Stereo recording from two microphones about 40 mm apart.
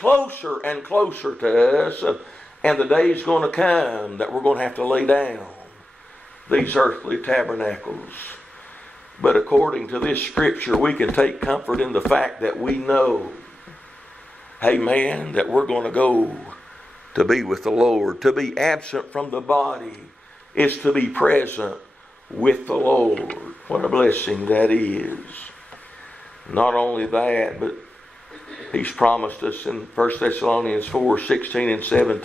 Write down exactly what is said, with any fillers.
closer and closer to us, and the day's going to come that we're going to have to lay down these earthly tabernacles. But according to this scripture, we can take comfort in the fact that we know, amen, that we're going to go to be with the Lord. To be absent from the body is to be present with the Lord. What a blessing that is. Not only that, but He's promised us in First Thessalonians four, sixteen and seventeen,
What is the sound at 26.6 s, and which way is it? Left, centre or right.
Speech, left.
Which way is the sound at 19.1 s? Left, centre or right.
Left.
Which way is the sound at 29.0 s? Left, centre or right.
Left.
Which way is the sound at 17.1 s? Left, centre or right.
Centre.